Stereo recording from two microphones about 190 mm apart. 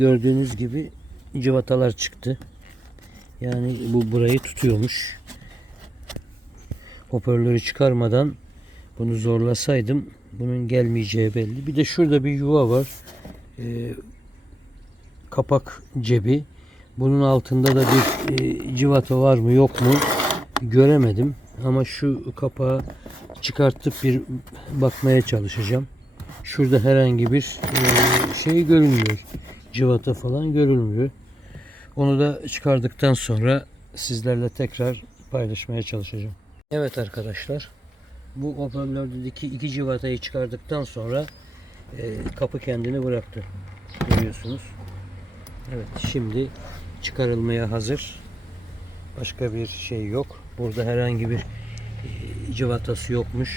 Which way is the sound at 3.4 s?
20° right (ahead or behind).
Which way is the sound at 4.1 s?
35° right (ahead or behind).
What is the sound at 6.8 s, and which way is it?
Speech, 20° right (ahead or behind).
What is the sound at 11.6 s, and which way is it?
Speech, centre (ahead or behind).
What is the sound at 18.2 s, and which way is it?
Speech, 10° right (ahead or behind).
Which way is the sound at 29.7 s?
30° left (ahead or behind).